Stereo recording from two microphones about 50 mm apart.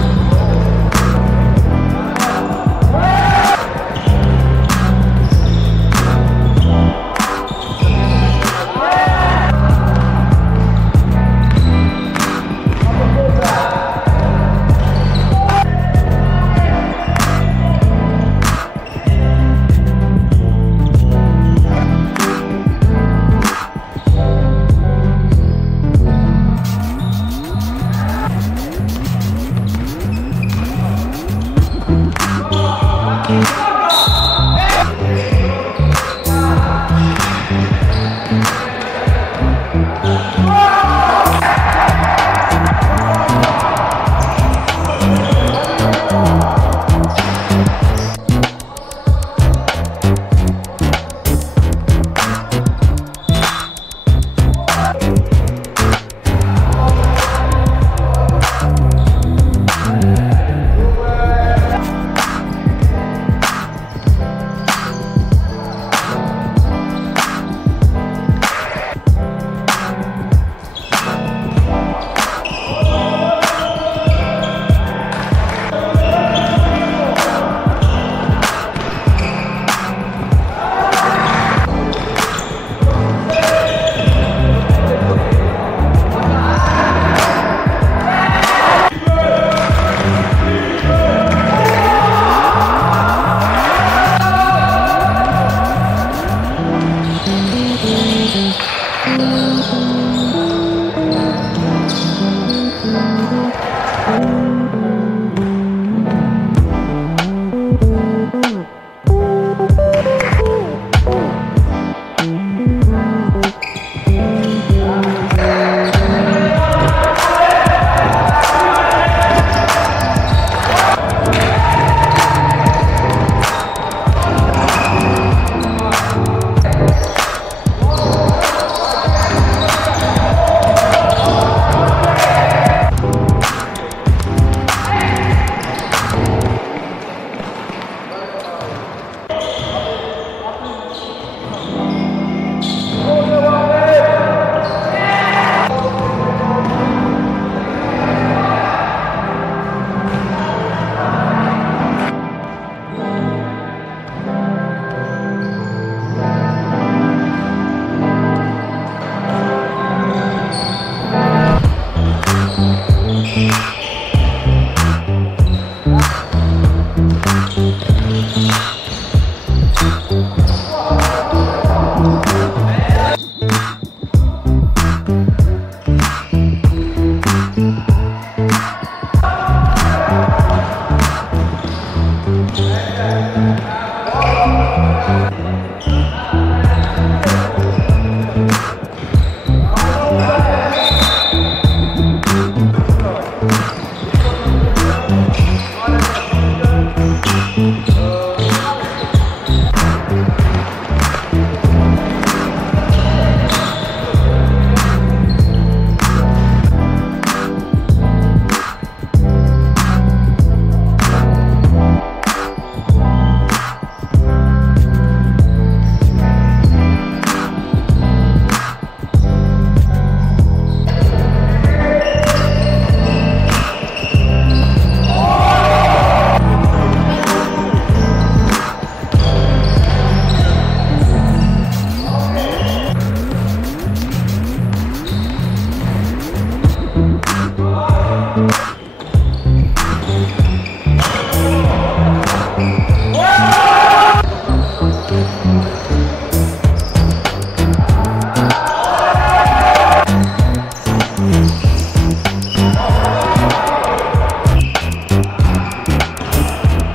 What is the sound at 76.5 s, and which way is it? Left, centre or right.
Music, centre.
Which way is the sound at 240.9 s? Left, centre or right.
Centre.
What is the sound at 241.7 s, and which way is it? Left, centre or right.
Music, centre.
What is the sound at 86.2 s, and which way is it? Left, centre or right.
Basketball bounce, left.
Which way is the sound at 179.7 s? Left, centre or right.
Centre.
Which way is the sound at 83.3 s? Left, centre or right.
Centre.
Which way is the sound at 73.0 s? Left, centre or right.
Centre.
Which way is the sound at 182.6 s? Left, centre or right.
Left.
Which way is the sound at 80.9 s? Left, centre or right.
Centre.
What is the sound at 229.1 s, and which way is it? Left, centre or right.
Basketball bounce, centre.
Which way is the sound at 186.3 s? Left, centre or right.
Centre.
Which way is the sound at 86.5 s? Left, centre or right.
Centre.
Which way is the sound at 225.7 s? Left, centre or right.
Centre.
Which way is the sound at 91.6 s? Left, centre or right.
Centre.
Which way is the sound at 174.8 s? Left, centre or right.
Centre.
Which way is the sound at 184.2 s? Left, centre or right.
Centre.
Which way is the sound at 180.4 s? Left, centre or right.
Centre.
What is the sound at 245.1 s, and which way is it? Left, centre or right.
Music, centre.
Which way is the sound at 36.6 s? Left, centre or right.
Centre.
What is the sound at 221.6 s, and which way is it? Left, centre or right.
Music, centre.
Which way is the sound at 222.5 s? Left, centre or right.
Centre.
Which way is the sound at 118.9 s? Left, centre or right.
Centre.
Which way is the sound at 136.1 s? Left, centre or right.
Centre.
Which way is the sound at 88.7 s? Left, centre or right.
Left.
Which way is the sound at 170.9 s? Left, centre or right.
Centre.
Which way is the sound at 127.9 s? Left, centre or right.
Centre.